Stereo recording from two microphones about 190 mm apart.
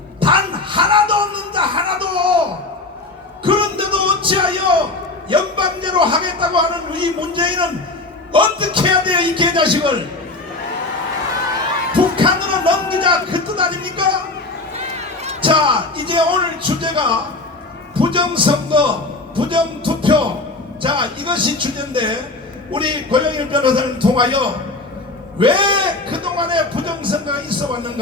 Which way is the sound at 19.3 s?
25° right (ahead or behind).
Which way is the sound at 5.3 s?
25° right (ahead or behind).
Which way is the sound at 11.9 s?
25° right (ahead or behind).